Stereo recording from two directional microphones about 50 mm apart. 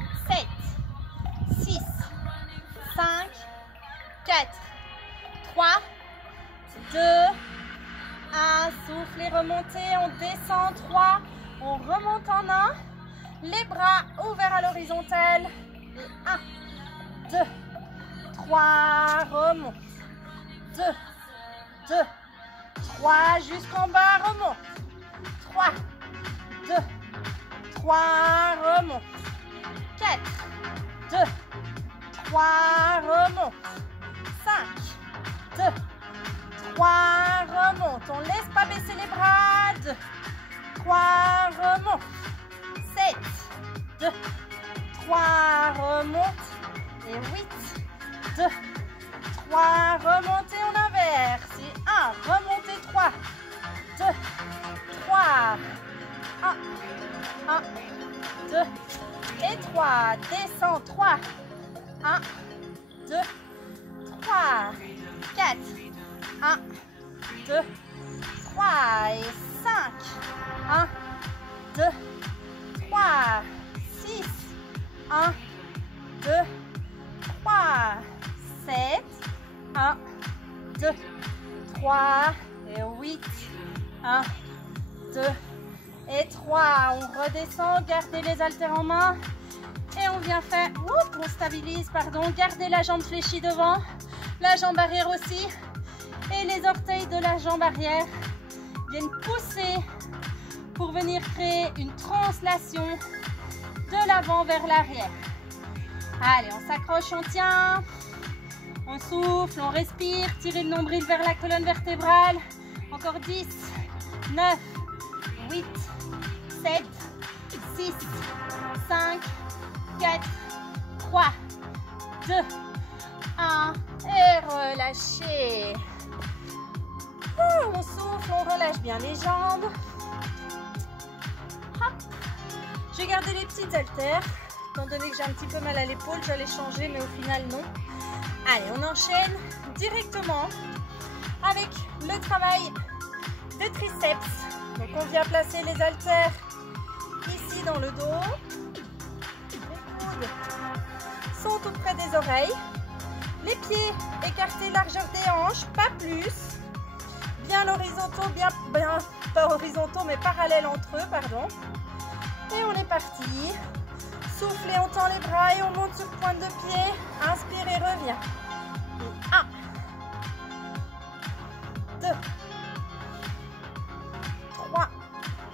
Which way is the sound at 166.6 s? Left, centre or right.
Right.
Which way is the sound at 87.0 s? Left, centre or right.
Centre.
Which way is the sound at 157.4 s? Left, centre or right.
Right.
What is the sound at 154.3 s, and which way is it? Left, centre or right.
Speech, right.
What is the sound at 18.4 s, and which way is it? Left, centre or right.
Music, centre.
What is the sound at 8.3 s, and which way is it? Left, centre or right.
Female singing, centre.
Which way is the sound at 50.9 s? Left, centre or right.
Right.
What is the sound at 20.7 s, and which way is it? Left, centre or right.
Music, centre.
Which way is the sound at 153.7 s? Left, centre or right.
Right.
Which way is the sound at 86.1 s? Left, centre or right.
Right.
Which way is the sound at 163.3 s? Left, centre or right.
Right.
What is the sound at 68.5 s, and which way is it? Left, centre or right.
A child's voice, right.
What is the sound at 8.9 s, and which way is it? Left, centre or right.
Speech, centre.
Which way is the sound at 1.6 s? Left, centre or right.
Centre.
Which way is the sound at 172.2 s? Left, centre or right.
Centre.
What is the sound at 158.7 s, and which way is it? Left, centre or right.
Speech, right.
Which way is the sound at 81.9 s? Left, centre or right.
Right.